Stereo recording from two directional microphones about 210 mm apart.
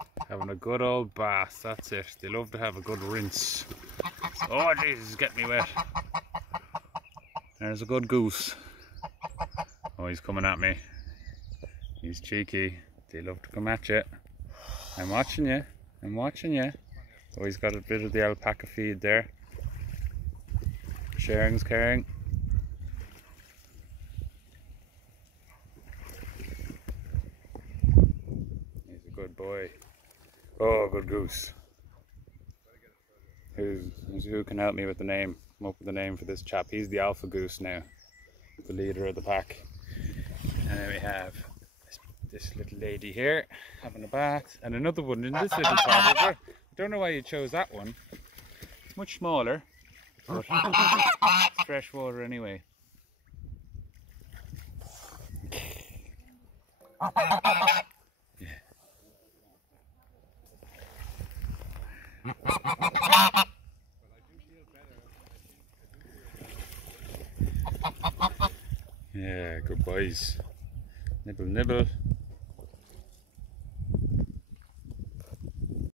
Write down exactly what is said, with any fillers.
Having a good old bath, that's it. They love to have a good rinse. Oh Jesus, get me wet. There's a good goose. Oh, he's coming at me. He's cheeky. They love to come at you. I'm watching you. I'm watching you. Oh, he's got a bit of the alpaca feed there. Sharing's caring. He's a good boy. Oh, good goose. Who's, who can help me with the name? Come up with the name for this chap. He's the alpha goose now, the leader of the pack. And then we have this, this little lady here having a bath, and another one in this little pot. I don't know why you chose that one. Much smaller, but it's fresh water anyway. Yeah. Yeah, good boys. Nibble, nibble.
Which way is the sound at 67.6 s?
20° right (ahead or behind).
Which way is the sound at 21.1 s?
15° right (ahead or behind).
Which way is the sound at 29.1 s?
15° right (ahead or behind).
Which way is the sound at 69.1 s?
5° left (ahead or behind).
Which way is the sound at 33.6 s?
10° right (ahead or behind).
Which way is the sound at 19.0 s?
10° right (ahead or behind).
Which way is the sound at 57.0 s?
10° right (ahead or behind).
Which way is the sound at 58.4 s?
Centre (ahead or behind).